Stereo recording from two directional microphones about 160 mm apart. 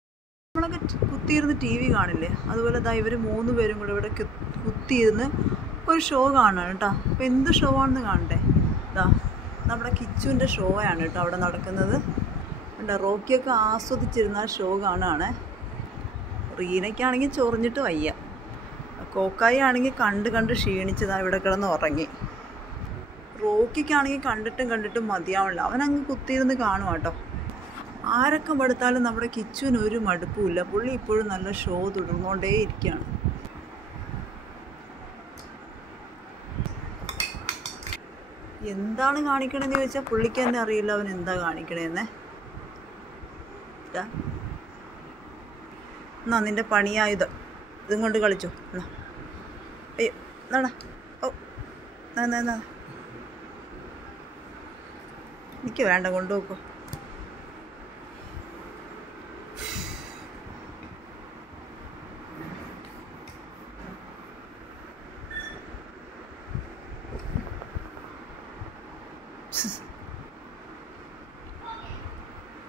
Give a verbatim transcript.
നമ്മളൊക്കെ കുത്തിയിരുന്ന് T V കാണില്ലേ, അതുപോലെ ഇതാ ഇവർ മൂന്ന് പേരും കൂടെ ഇവിടെ കുത്തിയിരുന്ന് ഒരു ഷോ കാണുകയാണ് കേട്ടോ. അപ്പോൾ എന്ത് ഷോ ആണെന്ന് കാണണ്ടേ? ഇതാ നമ്മുടെ കിച്ചുവിൻ്റെ ഷോ ആണ് കേട്ടോ അവിടെ നടക്കുന്നത്. എന്താ റോക്കിയൊക്കെ ആസ്വദിച്ചിരുന്ന ഷോ കാണുകയാണ്. റീനയ്ക്കാണെങ്കിൽ ചൊറിഞ്ഞിട്ട് വയ്യ. കോക്കായി ആണെങ്കിൽ കണ്ട് കണ്ട് ക്ഷീണിച്ചതാ ഇവിടെ കിടന്ന് ഉറങ്ങി. റോക്കിക്കാണെങ്കിൽ കണ്ടിട്ടും കണ്ടിട്ടും മതിയാവില്ല, അവനങ്ങ് കുത്തിയിരുന്ന് കാണും കേട്ടോ. ആരൊക്കെ മടുത്താലും നമ്മുടെ കിച്ചുവിന് ഒരു മടുപ്പുമില്ല. പുള്ളി ഇപ്പോഴും നല്ല ഷോ തുടർന്നുകൊണ്ടേ ഇരിക്കുകയാണ്. എന്താണ് കാണിക്കണമെന്ന് ചോദിച്ചാൽ പുള്ളിക്ക് തന്നെ അറിയില്ല അവൻ എന്താ കാണിക്കണേന്ന്. എന്നാ നിൻ്റെ പണിയായുധം ഇതും കൊണ്ട് കളിച്ചോ. എന്നാ അയ്യോ എന്നാടാ, ഓ എന്നാ എന്നാ എനിക്ക് വേണ്ട, കൊണ്ടുപോക്കോ.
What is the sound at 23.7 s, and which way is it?
Speech, 5° left (ahead or behind).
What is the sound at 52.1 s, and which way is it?
Speech, 5° right (ahead or behind).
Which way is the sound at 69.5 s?
15° left (ahead or behind).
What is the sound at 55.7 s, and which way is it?
Speech, 5° right (ahead or behind).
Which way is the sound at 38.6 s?
Centre (ahead or behind).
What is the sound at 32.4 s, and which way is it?
Speech, 25° right (ahead or behind).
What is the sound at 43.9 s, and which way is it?
Speech, 5° left (ahead or behind).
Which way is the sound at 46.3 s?
Centre (ahead or behind).